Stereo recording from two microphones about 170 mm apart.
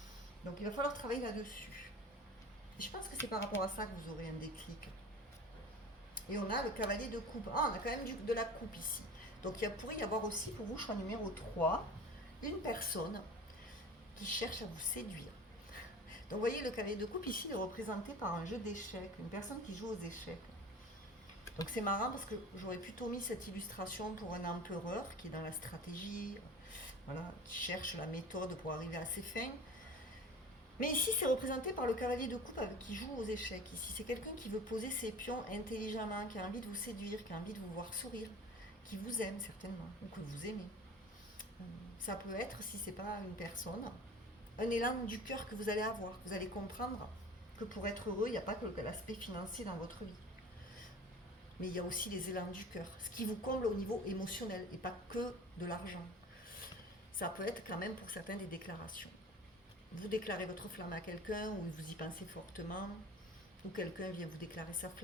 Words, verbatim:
Donc il va falloir travailler là-dessus. Je pense que c'est par rapport à ça que vous aurez un déclic. Et on a le cavalier de coupe. Ah, on a quand même du, de la coupe ici. Donc il pourrait y avoir aussi pour vous, choix numéro trois, une personne qui cherche à vous séduire. Donc vous voyez, le cavalier de coupe ici est représenté par un jeu d'échecs, une personne qui joue aux échecs. Donc c'est marrant parce que j'aurais plutôt mis cette illustration pour un empereur qui est dans la stratégie, voilà, qui cherche la méthode pour arriver à ses fins. Mais ici, c'est représenté par le cavalier de coupe qui joue aux échecs. Ici, c'est quelqu'un qui veut poser ses pions intelligemment, qui a envie de vous séduire, qui a envie de vous voir sourire, qui vous aime certainement, ou que vous aimez. Ça peut être, si ce n'est pas une personne, un élan du cœur que vous allez avoir. Vous allez comprendre que pour être heureux, il n'y a pas que l'aspect financier dans votre vie. Mais il y a aussi les élans du cœur, ce qui vous comble au niveau émotionnel, et pas que de l'argent. Ça peut être quand même pour certains des déclarations. Vous déclarez votre flamme à quelqu'un, ou vous y pensez fortement, ou quelqu'un vient vous déclarer sa flamme.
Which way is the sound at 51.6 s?
55° left (ahead or behind).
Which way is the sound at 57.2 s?
55° left (ahead or behind).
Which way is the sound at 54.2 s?
55° left (ahead or behind).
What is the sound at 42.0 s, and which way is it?
Speech, 55° left (ahead or behind).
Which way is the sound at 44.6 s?
50° left (ahead or behind).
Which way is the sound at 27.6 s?
55° left (ahead or behind).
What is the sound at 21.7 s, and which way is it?
Speech, 55° left (ahead or behind).